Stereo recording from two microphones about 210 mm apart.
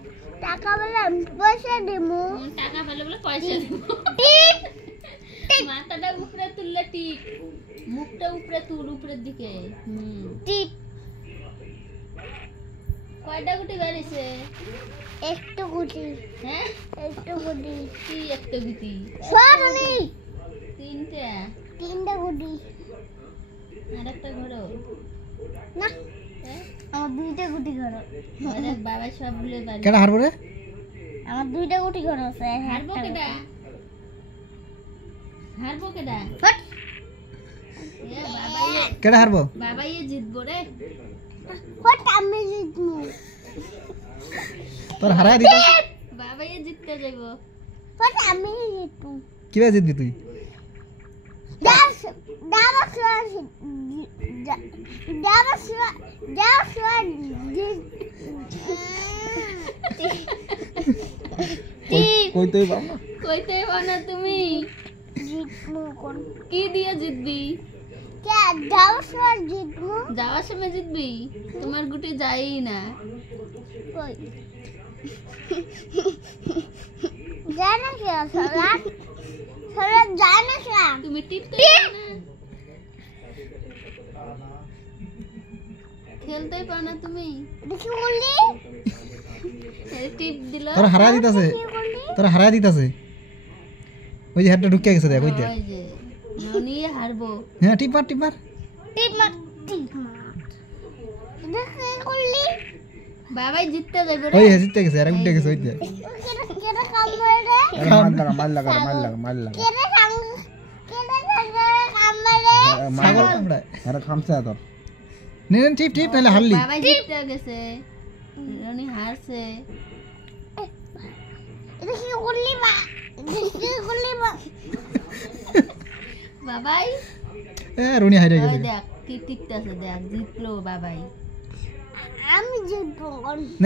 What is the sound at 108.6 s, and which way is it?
A woman's voice, 30° left (ahead or behind).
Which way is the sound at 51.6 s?
15° left (ahead or behind).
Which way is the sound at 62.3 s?
15° left (ahead or behind).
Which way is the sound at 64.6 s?
55° left (ahead or behind).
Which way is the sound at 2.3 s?
30° left (ahead or behind).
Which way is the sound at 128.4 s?
25° left (ahead or behind).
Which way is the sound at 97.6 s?
50° left (ahead or behind).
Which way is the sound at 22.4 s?
20° left (ahead or behind).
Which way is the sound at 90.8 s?
50° left (ahead or behind).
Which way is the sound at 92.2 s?
50° left (ahead or behind).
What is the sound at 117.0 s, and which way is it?
A woman's voice, 20° left (ahead or behind).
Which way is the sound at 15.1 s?
Centre (ahead or behind).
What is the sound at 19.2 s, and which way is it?
A child's voice, 30° left (ahead or behind).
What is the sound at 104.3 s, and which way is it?
Speech, 50° left (ahead or behind).